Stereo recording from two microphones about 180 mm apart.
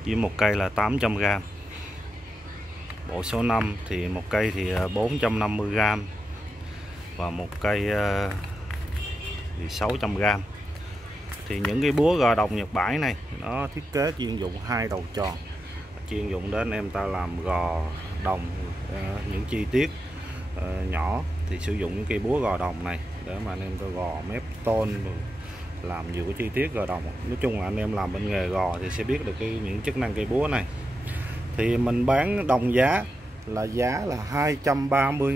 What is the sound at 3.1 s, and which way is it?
Speech, 5° right (ahead or behind).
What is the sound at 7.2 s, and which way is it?
Speech, centre (ahead or behind).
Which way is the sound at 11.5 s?
Centre (ahead or behind).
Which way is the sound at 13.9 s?
20° right (ahead or behind).